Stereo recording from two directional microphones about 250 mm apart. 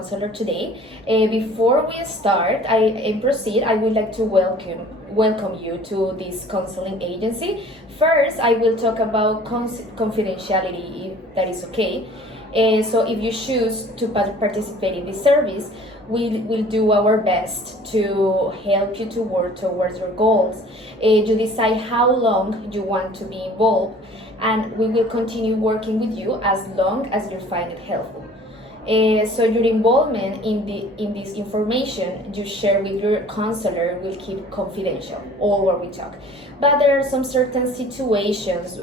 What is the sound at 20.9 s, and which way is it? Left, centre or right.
A woman's voice, right.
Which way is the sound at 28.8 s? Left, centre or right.
Right.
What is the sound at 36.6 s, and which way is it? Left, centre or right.
A woman's voice, right.